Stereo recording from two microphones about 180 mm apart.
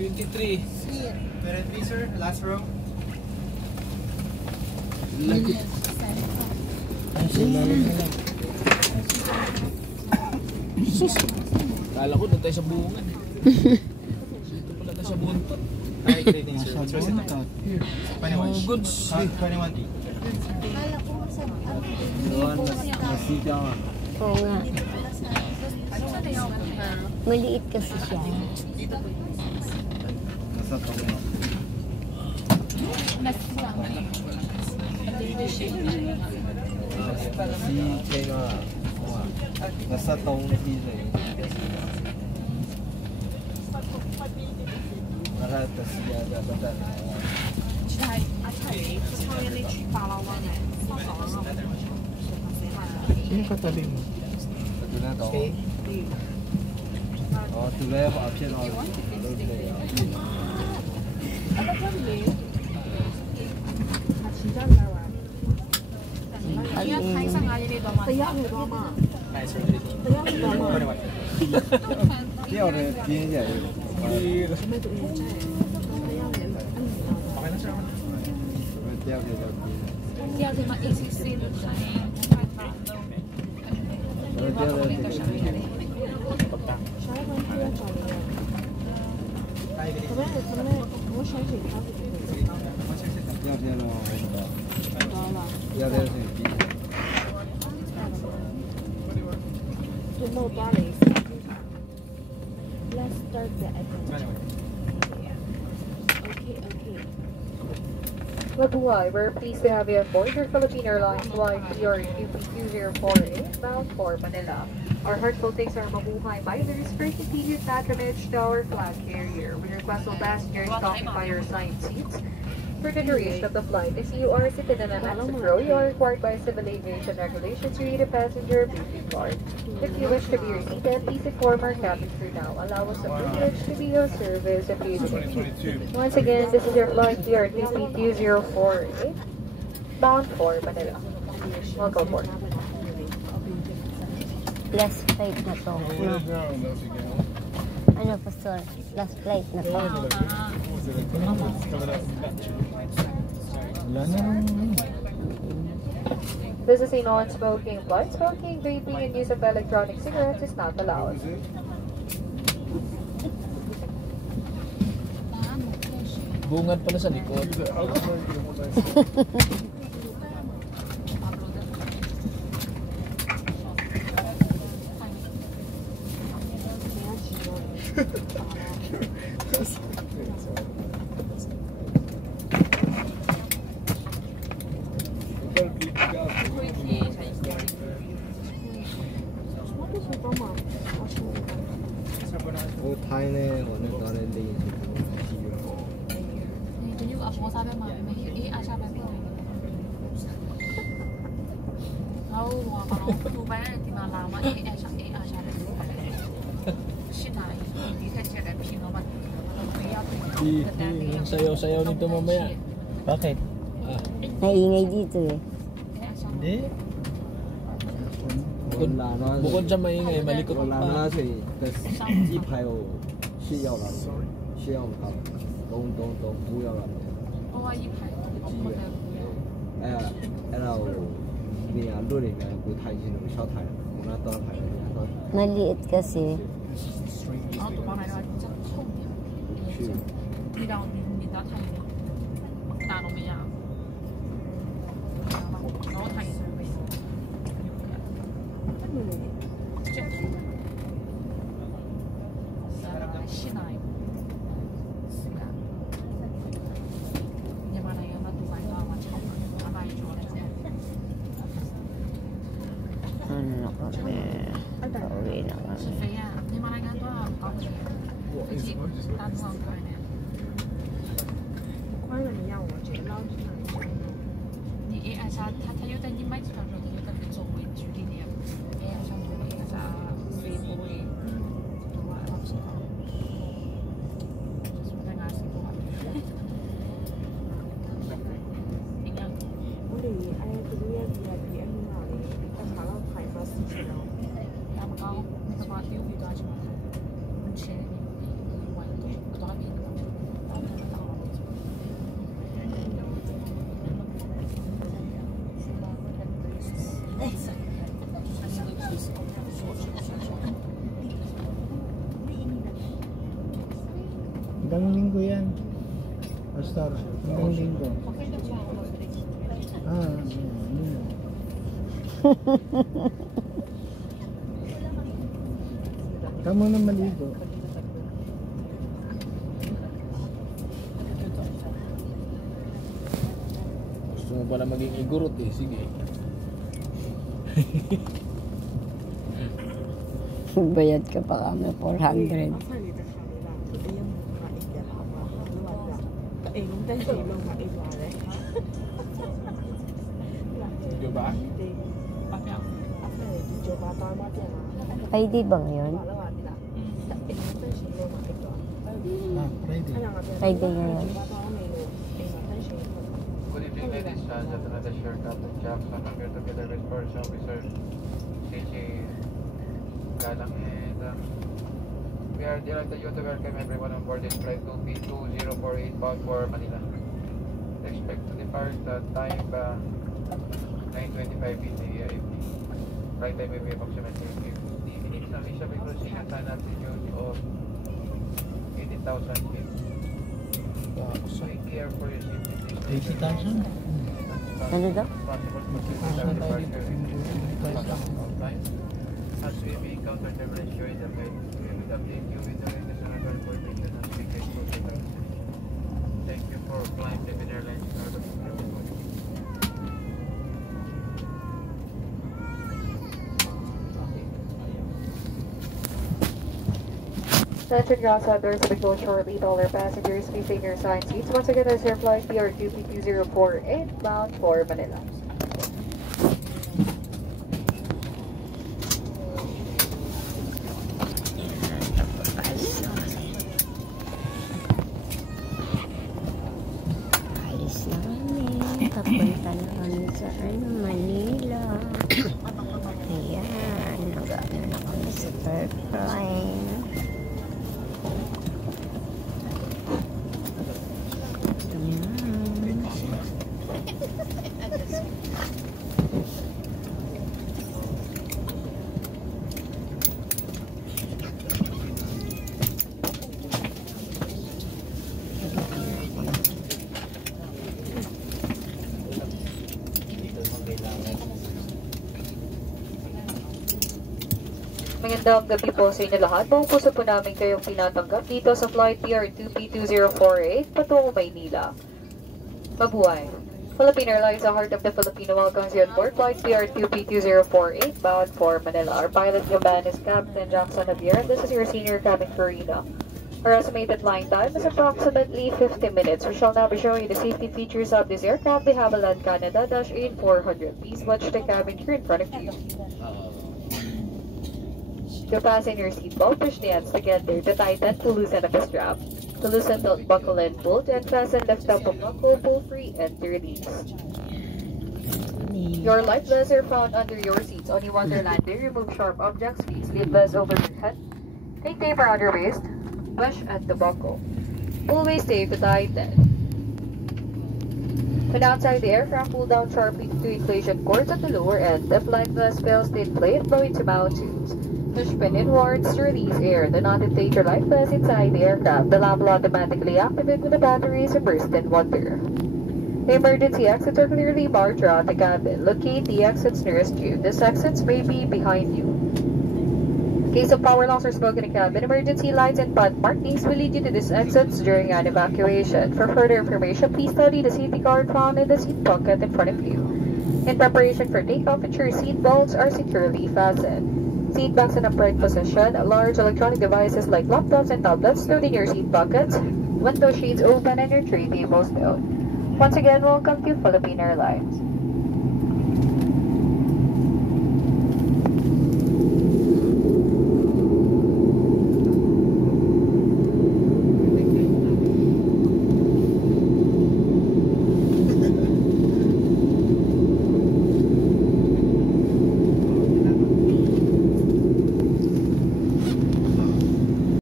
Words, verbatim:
twenty-three. twenty-three, sir. Last row. Lagi. Sus. Kala ko doon tayo sa buungan. Dito pala tayo sa buntot. High grading, sir. What's your buntot? twenty-one. Goods. twenty-one T. Kala ko sa doon, masika nga. Oo nga. Maliit kasi siya. Nasa to mo. Nasa si kaya nasa tong dito eh. Para ta siya dapat. 阿陳，佢抽緊啲豬巴拉灣嘅，收房啊！Sino katabi mo? Ito na to. Oh, ito na yung option all. Ano ba yun? Kaya tayo sa nga yun ito man. Kaya ang ito man. Kaya ang ito man. Kaya ang ito man. Kaya di ma-isisin siya eh. Let's start the adventure. Okay, okay. Mabuhay, we're pleased to have you on board your Philippine Airlines flight P R Q P two zero four bound for Manila. Our heartfelt thanks are Mabuhay Binders for continued patronage to our flag carrier. We request all passengers to occupy your assigned seats for the duration of the flight. If you are seated in an exit row, you are required by civil aviation regulations to read a passenger briefing card. If you wish to be reseated, please inform our cabin crew now. Allow us the privilege to be of service if you do. Once again, this is your flight P R Q P two zero four eight, bound for Manila. Welcome aboard. Last flight na to. Ano pa sir? Last flight na to. This is a non-smoking flight. Smoking, vaping, and use of electronic cigarettes is not allowed. Bungan pala sa likod. 我台呢，我那当然领是不需要。你就有阿婆三百万，没有伊阿三百万。然后我把我杜拜的嘛拉嘛，伊阿三伊阿三百万。是哪里？你看起来平了吧？Di, yung sayaw-sayaw nito mamaya. Bakit? Ah. Naingay dito eh. Hindi. Bukod, bukod sa maingay, malikot pa. Wala na kasi, kasi ipayo, siyaw lang. Siyaw lang. Dong, dong, dong, buyaw lang. Oo, ipayo. Eh, elaw, niya, luling nga, butay sino, siyaw tayo. Muna to na tayo. Maliit kasi. Ah, tumang na yun. 味道味道太浓，大都没样。然后它也是味道。这。呃，西南。是的。你把那个那杜拜的往炒，拿把一桌这样。嗯，那个呗，好味那个。是肥呀，你把那个多少搞不起来？自己打多少块呢？ 宽了你让我觉得捞起来，你哎按下他他又在你买这张时候，他就在那做回距离的，哎按下做那个啥微波的，对吧？老师，就是在那是多少？你看，我哋哎这个月比比很好的，但查到排到四千了，那么高，那么有味道就嘛，我吃的一万多，多少钱？ 哎。 Hanggang linggo yan. Pastor, hanggang linggo. Ah, yeah. Kamu na maligo. Gusto mo pala maging igurot eh, sige. Bayad ka pa kami four hundred. Friday bang yun? Ah, Friday. Friday na yun. Good evening ladies, uh, Lieutenant Asher Captain Jackson. I'm here together with First Officer C J Galang, and um, we are delighted you to welcome everyone on board this flight to P two zero four eight bound for Manila. We expect to depart at time uh, nine twenty-five in the A F D. Flight time will be approximately fifty minutes. Ang isa may cruising at an altitude of eighty thousand feet. Wow, so care for your safety. eighty thousand? Ano daw? As we may encounter temperature in the flight, we will update you with the latest on our information as we get to the ground. Thank you for flying Philippine Airlines. Attention ground settlers, we go shortly to all our passengers. Please take your assigned seats. Once again, this is your flight P R two P two zero four eight bound for Manila. Alis na kami. Papunta na kami sa Manila. Ayan, nag-ano na kami sa third prime. Magandang gabi po sa inyo lahat. Buong puso po namin kayong tinatanggap dito sa flight P R two P two zero four eight patungo Maynila. Mabuhay! Philippine Airlines, the heart of the Filipino, welcomes you on board flight P R two P two zero four eight bound for Manila. Our pilot command is Captain Jackson Javier, and this is your senior cabin crew. Our estimated flying time is approximately fifty minutes. We shall now be showing you the safety features of this aircraft. We have a Land Canada dash A four hundred. Please watch the cabin crew in front of you. To fasten your seatbelt, push the ends together. To tighten, to loosen up the strap. To loosen, belt buckle and pull. To unfasten, lift up a buckle, pull free, and to release. Your life vests are found under your seats. On your landing, remove sharp objects. Please leave vests over your head. Take tape around your waist. Push at the buckle. Always stay to tighten. When outside the aircraft, pull down sharply to inflation cords at the lower end. If life vest fails to inflate, blow into mouth tubes. Push pin inwards to release air. Do not inflate your life vest inside the aircraft. The lamp will automatically activate when the batteries are burst in water. The emergency exits are clearly marked throughout the cabin. Locate the exits nearest you. These exits may be behind you. In case of power loss or smoke in the cabin, emergency lights and pod markings will lead you to these exits during an evacuation. For further information, please study the safety card found in the seat pocket in front of you. In preparation for takeoff, ensure seat belts are securely fastened. Seat backs in upright position. Large electronic devices like laptops and tablets stowed in your seat pockets. Window shades open and your tray table stowed. Once again, welcome to Philippine Airlines.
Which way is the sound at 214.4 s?
10° left (ahead or behind).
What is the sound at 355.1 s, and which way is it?
A woman's voice, 15° left (ahead or behind).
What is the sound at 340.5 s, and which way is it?
A woman's voice, 30° left (ahead or behind).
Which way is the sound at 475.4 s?
30° left (ahead or behind).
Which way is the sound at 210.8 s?
35° left (ahead or behind).